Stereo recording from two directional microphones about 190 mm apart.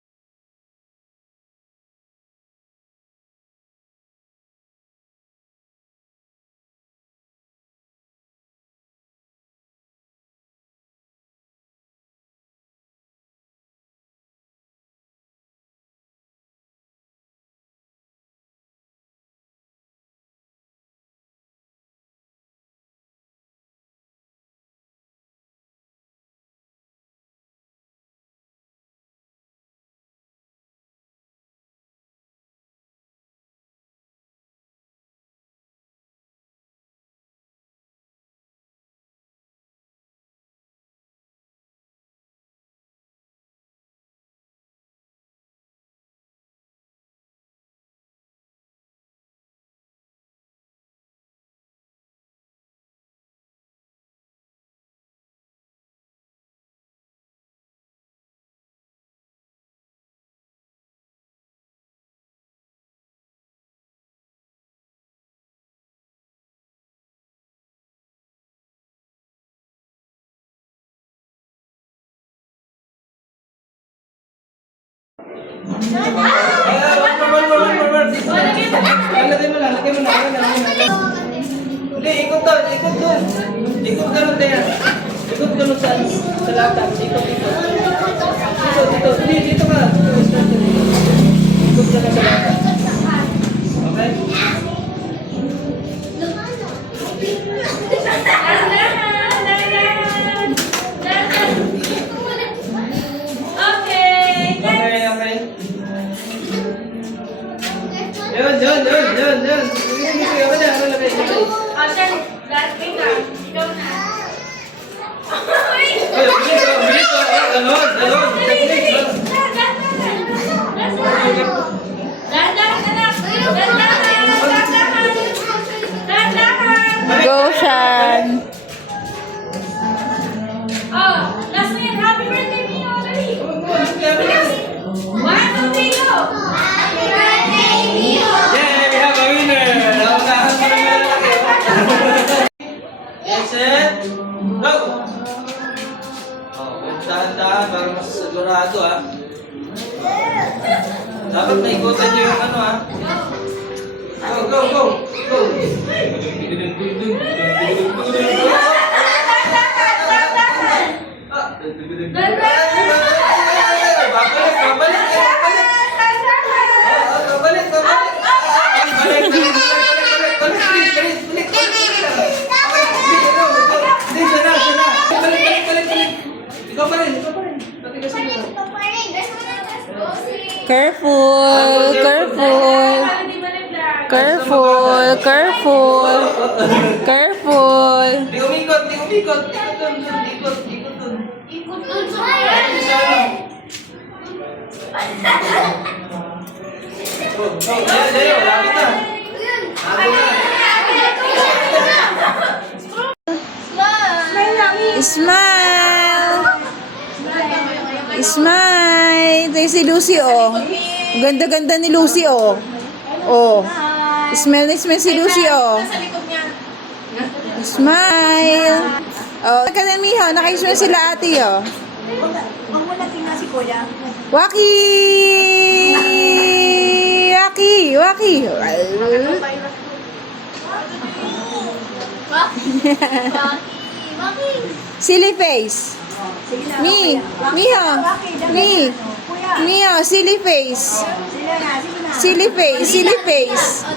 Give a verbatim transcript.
Lalagay mo lang, lagay mo lang. Hindi, ikot doon, ikot doon. Ikot ganun tayo. Ikot ganun sa, sa lata. Ikot, ikot. Dito, dito. Hindi, dito ka. Ikot ganun sa lata. Okay? Yun, yun, yun, yun, yun. Ako na, ako na kayo. Ah, Shan, last week na. Ikaw na. Ay, bilis ko, bilis ko. Ganon, ganon. Technique. Dandahan, dandahan, dandahan. Dandahan. Go, Shan. Oh, last minute, happy birthday, Mio. Dali. One, two, three, go. Dahan-dahan para mas sigurado ha. Dapat naikutan nyo yung ano ha. Go, go, go, go. Babalik, babalik, babalik. Babalik, babalik. Balik, balik, balik, balik, balik, balik, balik. Ikaw pa rin, ikaw pa rin. Ikaw pa rin. Careful, careful. Careful, careful. Careful. Di umikot, di umikot. Ikot dun, ikot, ikot dun. Ikot dun sa akin. Oh, oh, dali, dali, lapit na. Smile! Smile! Ito si Lucy, oh. Ganda-ganda ni Lucy, oh. Oh. Smile na smile si Lucy, oh. Smile! Oh, nagkana Miho, naka-smile sila ate, oh. Huwag mo natin nga si Kuya. Waki! Waki! Waki! Waki! Silly face. Mi, Miho, Mi, Miho, silly face. Silly face, silly face.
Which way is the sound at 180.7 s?
35° right (ahead or behind).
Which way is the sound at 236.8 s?
15° left (ahead or behind).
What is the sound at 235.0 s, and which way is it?
A woman's voice, 15° left (ahead or behind).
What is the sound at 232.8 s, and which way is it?
A woman's voice, 15° left (ahead or behind).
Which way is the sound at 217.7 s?
15° left (ahead or behind).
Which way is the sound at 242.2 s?
15° left (ahead or behind).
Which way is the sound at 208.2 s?
15° left (ahead or behind).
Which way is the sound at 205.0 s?
15° left (ahead or behind).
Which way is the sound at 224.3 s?
15° left (ahead or behind).